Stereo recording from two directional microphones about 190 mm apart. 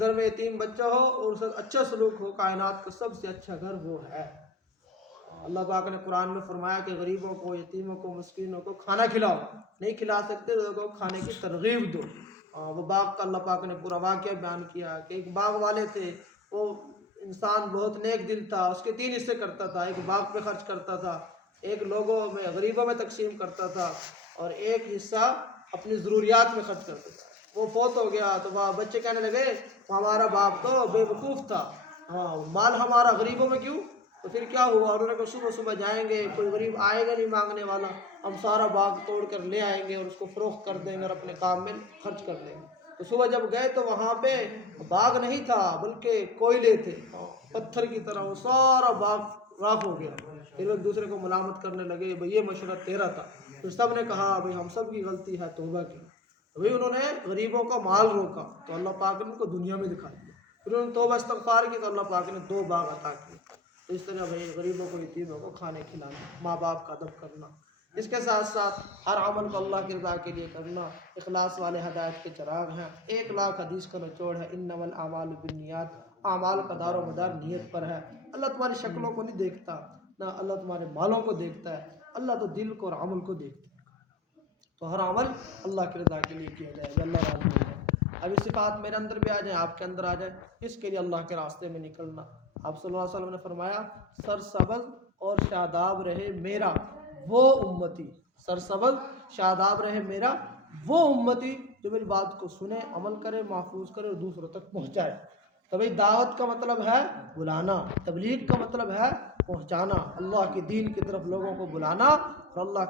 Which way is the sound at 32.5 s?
20° right (ahead or behind).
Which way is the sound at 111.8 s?
40° right (ahead or behind).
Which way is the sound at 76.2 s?
15° right (ahead or behind).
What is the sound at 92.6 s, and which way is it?
A man's voice, 15° right (ahead or behind).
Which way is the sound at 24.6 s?
20° right (ahead or behind).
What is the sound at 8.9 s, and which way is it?
A man's voice, 15° right (ahead or behind).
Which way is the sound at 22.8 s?
20° right (ahead or behind).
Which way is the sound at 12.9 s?
20° right (ahead or behind).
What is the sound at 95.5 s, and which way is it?
A man's voice, 45° right (ahead or behind).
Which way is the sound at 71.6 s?
20° right (ahead or behind).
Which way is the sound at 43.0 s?
20° right (ahead or behind).